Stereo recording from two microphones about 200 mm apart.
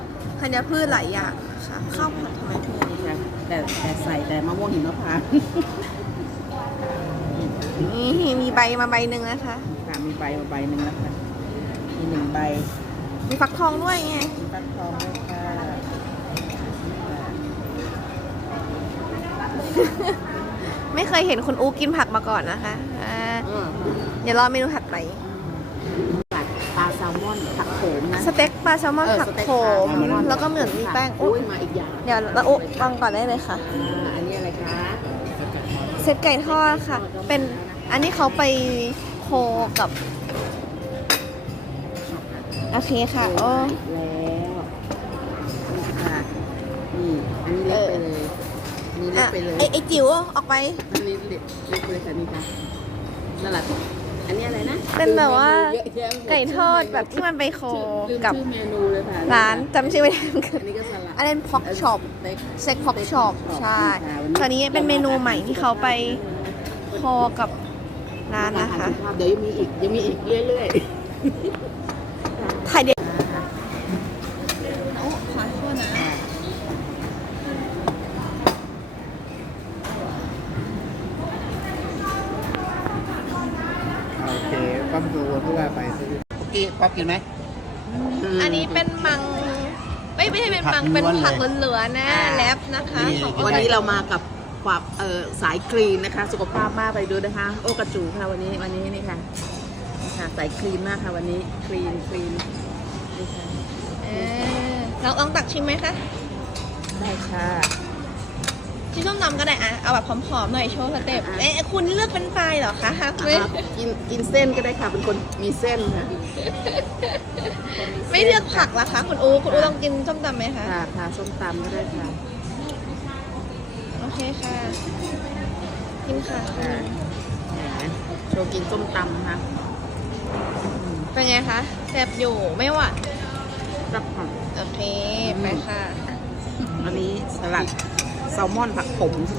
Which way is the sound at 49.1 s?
20° left (ahead or behind).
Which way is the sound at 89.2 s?
Centre (ahead or behind).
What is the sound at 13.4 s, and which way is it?
A woman's voice, 10° left (ahead or behind).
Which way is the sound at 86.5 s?
15° right (ahead or behind).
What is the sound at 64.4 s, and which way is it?
A woman's voice, 10° left (ahead or behind).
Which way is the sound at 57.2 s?
Centre (ahead or behind).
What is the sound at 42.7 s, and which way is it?
Speech, 20° left (ahead or behind).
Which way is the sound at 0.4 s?
15° left (ahead or behind).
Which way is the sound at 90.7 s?
Centre (ahead or behind).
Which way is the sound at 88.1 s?
Centre (ahead or behind).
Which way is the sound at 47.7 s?
20° left (ahead or behind).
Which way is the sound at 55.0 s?
20° right (ahead or behind).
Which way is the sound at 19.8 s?
10° left (ahead or behind).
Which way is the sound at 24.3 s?
5° left (ahead or behind).